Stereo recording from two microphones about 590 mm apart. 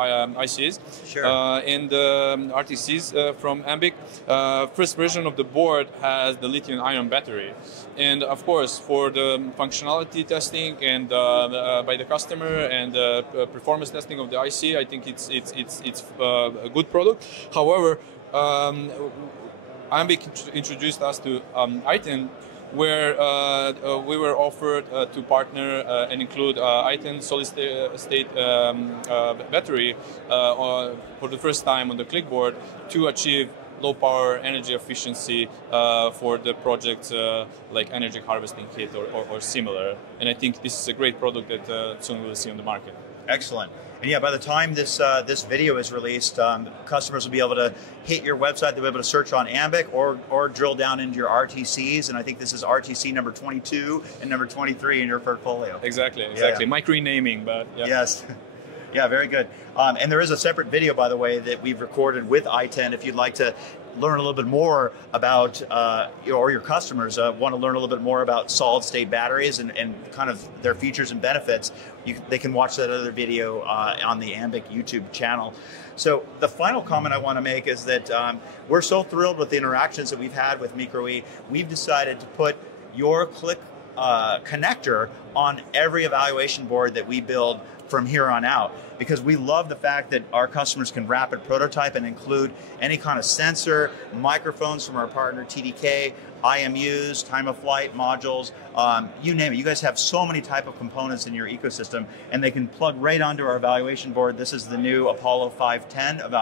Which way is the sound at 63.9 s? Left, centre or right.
Left.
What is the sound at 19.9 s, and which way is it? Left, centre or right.
Speech, right.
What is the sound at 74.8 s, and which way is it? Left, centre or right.
A man's voice, left.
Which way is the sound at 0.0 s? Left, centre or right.
Right.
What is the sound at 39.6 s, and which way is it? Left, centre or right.
Speech, right.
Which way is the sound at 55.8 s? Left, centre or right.
Right.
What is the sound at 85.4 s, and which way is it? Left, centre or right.
Speech, left.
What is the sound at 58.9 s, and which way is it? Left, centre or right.
A man's voice, left.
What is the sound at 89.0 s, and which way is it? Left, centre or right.
A man's voice, left.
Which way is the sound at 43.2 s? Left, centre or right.
Left.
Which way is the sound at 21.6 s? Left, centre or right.
Right.